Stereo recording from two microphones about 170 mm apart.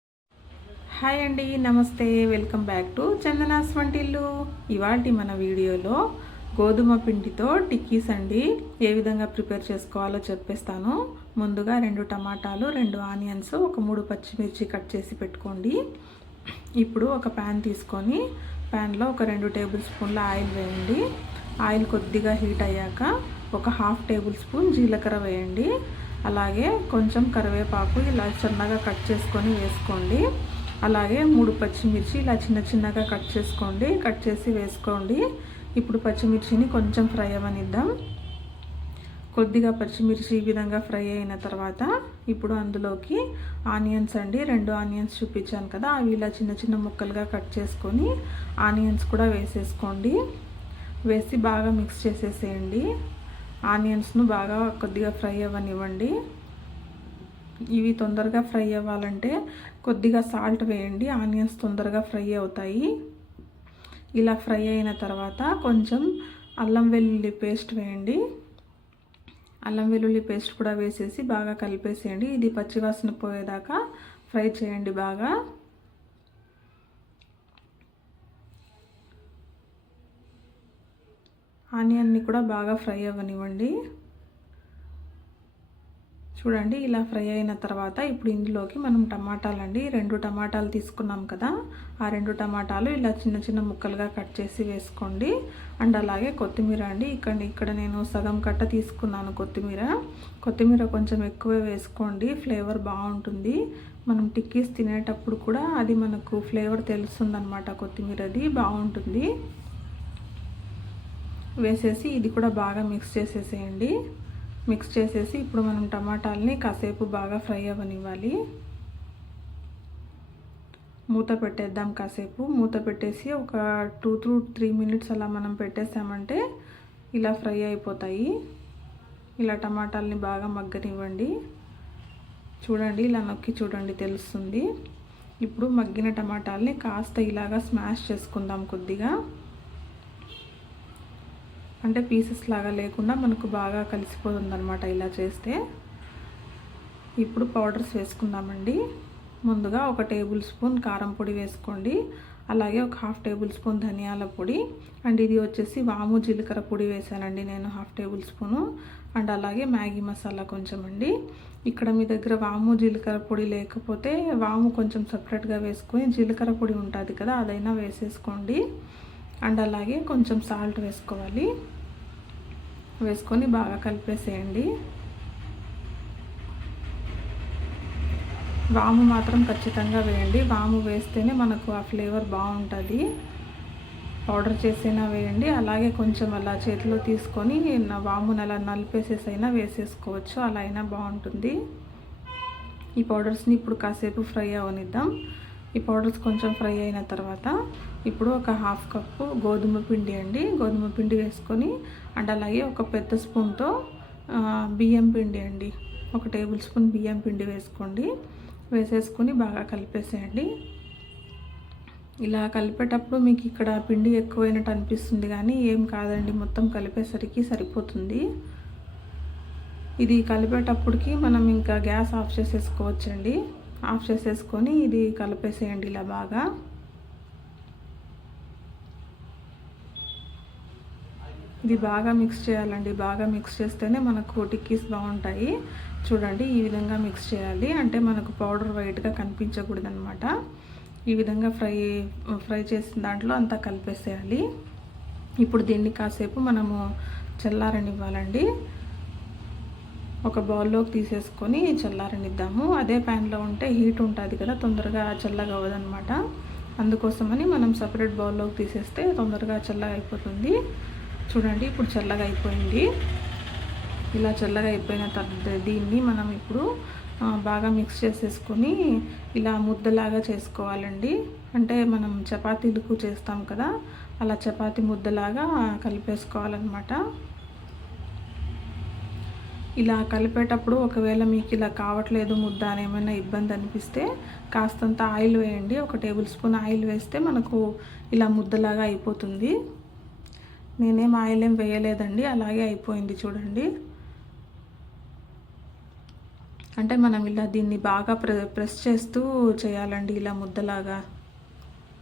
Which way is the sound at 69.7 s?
10° left (ahead or behind).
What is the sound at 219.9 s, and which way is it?
A woman's voice, 5° left (ahead or behind).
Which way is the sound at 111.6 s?
10° left (ahead or behind).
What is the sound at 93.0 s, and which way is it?
Speech, 10° left (ahead or behind).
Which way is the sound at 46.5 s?
10° left (ahead or behind).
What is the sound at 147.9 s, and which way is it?
A woman's voice, 5° left (ahead or behind).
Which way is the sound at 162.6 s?
10° left (ahead or behind).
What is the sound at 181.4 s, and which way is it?
A woman's voice, 15° left (ahead or behind).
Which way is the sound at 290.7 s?
15° left (ahead or behind).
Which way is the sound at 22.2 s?
15° left (ahead or behind).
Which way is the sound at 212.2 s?
10° left (ahead or behind).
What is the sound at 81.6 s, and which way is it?
A woman's voice, 10° left (ahead or behind).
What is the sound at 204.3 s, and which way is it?
A woman's voice, 5° left (ahead or behind).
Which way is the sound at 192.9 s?
10° left (ahead or behind).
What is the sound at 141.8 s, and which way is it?
A woman's voice, 10° left (ahead or behind).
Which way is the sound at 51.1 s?
10° left (ahead or behind).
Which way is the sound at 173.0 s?
10° left (ahead or behind).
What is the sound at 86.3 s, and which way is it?
A woman's voice, 10° left (ahead or behind).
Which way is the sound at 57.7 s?
10° left (ahead or behind).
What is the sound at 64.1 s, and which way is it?
A woman's voice, 10° left (ahead or behind).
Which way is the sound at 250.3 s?
10° left (ahead or behind).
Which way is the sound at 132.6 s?
10° left (ahead or behind).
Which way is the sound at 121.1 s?
10° left (ahead or behind).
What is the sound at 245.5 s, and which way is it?
A woman's voice, 5° left (ahead or behind).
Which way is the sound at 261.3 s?
5° left (ahead or behind).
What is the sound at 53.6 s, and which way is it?
A woman's voice, 10° left (ahead or behind).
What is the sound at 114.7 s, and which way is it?
Speech, 10° left (ahead or behind).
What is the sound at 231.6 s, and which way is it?
A woman's voice, 5° left (ahead or behind).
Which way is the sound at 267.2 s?
10° left (ahead or behind).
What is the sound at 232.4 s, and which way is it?
A woman's voice, 10° left (ahead or behind).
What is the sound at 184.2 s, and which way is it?
A woman's voice, 15° left (ahead or behind).